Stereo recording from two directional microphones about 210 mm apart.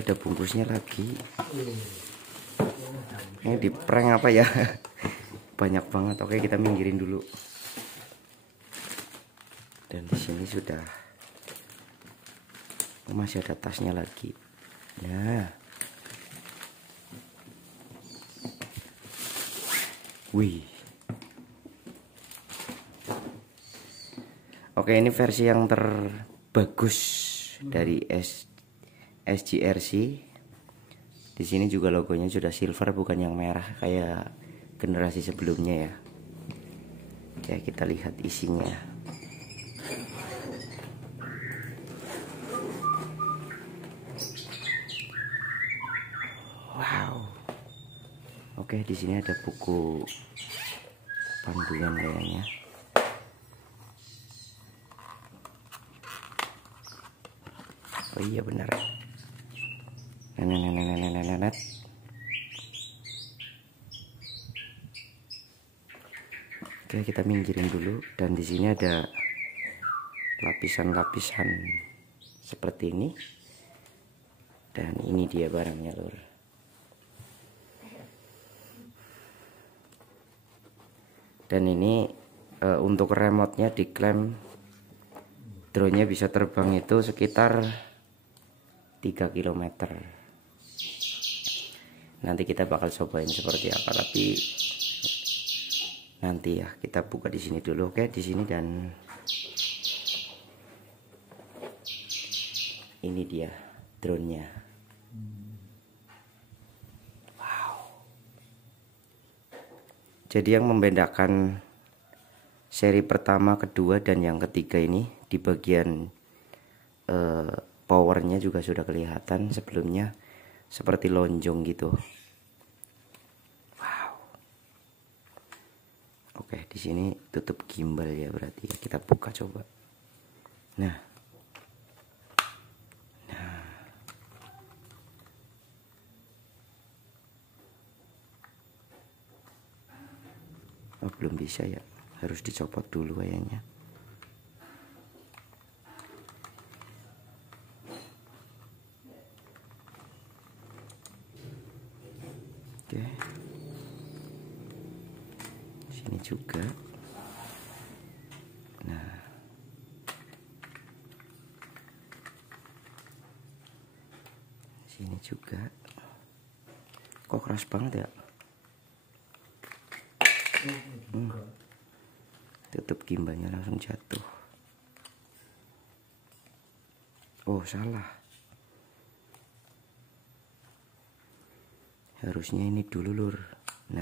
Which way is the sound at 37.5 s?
50° right (ahead or behind).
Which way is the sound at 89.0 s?
35° right (ahead or behind).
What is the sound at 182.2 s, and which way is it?
Speech, 45° right (ahead or behind).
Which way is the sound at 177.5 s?
45° right (ahead or behind).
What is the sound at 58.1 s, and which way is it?
Speech, 45° right (ahead or behind).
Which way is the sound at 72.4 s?
35° right (ahead or behind).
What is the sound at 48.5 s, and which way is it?
Speech, 40° right (ahead or behind).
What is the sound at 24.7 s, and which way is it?
Speech, 45° right (ahead or behind).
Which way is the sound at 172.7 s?
45° right (ahead or behind).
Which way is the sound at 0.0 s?
50° right (ahead or behind).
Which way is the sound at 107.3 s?
35° right (ahead or behind).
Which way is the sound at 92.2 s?
40° right (ahead or behind).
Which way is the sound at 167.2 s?
50° right (ahead or behind).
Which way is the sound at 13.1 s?
50° right (ahead or behind).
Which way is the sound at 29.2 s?
45° right (ahead or behind).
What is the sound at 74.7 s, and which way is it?
Speech, 50° right (ahead or behind).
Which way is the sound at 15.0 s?
40° right (ahead or behind).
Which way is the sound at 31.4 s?
40° right (ahead or behind).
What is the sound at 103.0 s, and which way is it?
Speech, 35° right (ahead or behind).